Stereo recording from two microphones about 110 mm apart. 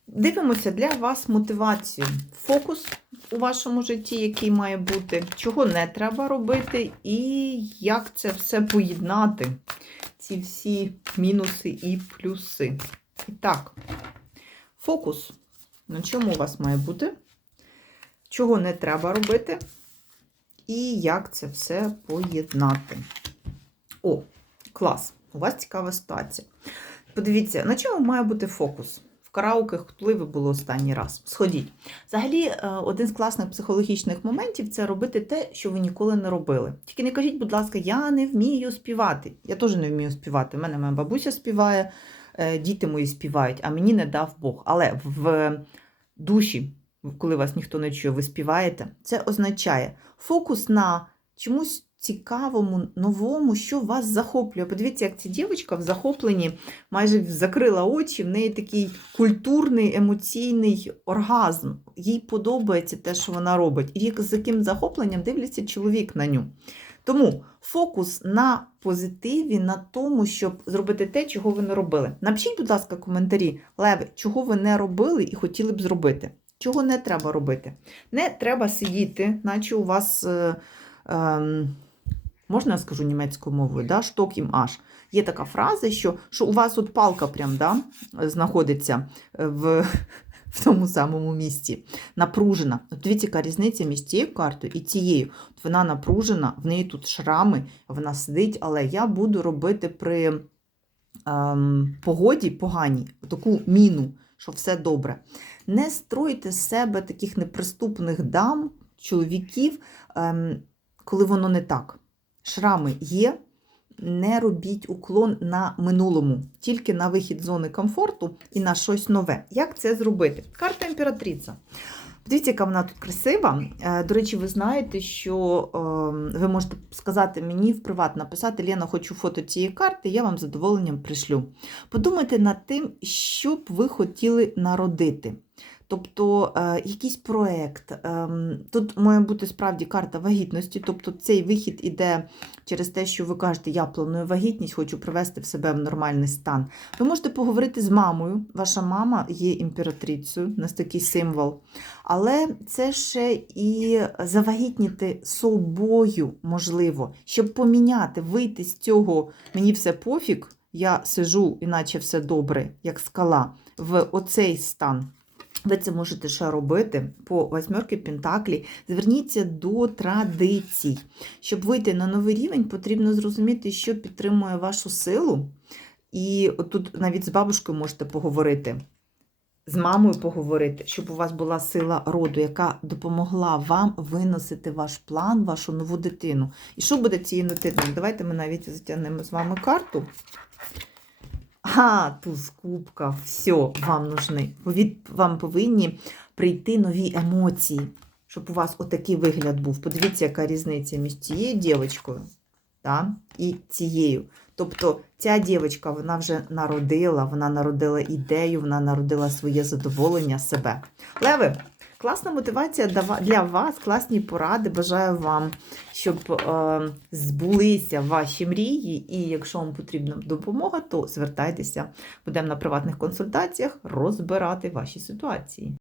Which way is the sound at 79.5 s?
15° right (ahead or behind).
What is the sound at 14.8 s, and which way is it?
Speech, 55° right (ahead or behind).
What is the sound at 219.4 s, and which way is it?
Speech, 20° right (ahead or behind).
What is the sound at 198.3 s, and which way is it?
Speech, 20° right (ahead or behind).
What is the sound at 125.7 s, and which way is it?
A woman's voice, 30° right (ahead or behind).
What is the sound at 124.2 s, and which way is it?
Speech, centre (ahead or behind).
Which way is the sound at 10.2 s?
30° right (ahead or behind).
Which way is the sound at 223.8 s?
10° right (ahead or behind).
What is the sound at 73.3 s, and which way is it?
Speech, 25° right (ahead or behind).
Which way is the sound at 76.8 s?
40° right (ahead or behind).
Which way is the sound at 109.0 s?
50° right (ahead or behind).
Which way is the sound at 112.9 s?
35° right (ahead or behind).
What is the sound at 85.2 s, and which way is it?
Speech, 25° right (ahead or behind).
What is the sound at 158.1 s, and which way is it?
Speech, 40° right (ahead or behind).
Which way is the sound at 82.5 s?
20° right (ahead or behind).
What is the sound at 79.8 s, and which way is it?
Speech, 30° right (ahead or behind).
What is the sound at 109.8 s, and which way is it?
Speech, 30° right (ahead or behind).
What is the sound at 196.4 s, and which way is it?
Speech, 20° right (ahead or behind).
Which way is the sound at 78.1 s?
10° left (ahead or behind).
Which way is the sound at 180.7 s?
10° left (ahead or behind).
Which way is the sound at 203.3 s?
35° right (ahead or behind).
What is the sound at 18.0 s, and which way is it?
Speech, 25° right (ahead or behind).